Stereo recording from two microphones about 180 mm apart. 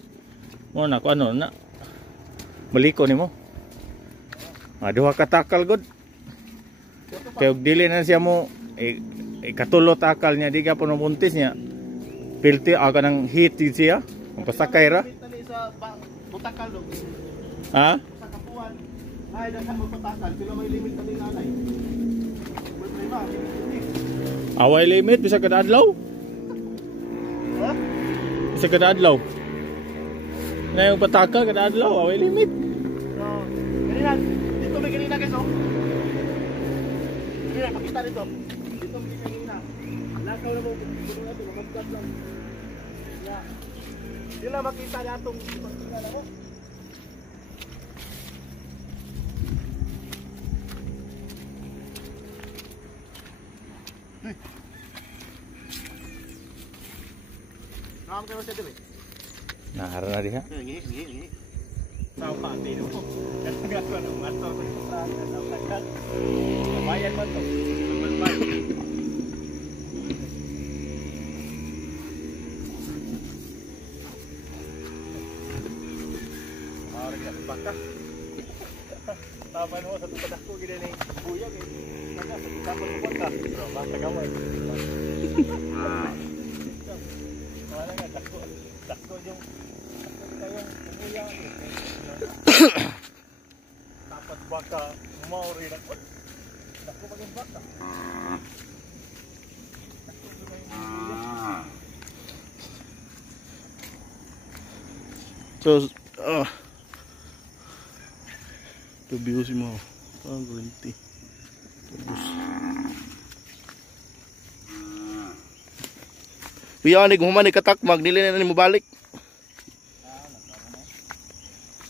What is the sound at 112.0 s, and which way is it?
Livestock, 50° left (ahead or behind).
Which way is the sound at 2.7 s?
20° right (ahead or behind).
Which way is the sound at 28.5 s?
35° right (ahead or behind).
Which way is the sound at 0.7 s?
35° right (ahead or behind).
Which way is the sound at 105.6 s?
15° right (ahead or behind).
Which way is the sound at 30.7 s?
30° right (ahead or behind).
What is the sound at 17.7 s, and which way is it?
Speech, 35° right (ahead or behind).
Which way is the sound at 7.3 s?
20° right (ahead or behind).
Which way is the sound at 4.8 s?
10° right (ahead or behind).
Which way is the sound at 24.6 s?
35° right (ahead or behind).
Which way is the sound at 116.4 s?
15° right (ahead or behind).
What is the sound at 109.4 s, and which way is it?
Speech, 5° right (ahead or behind).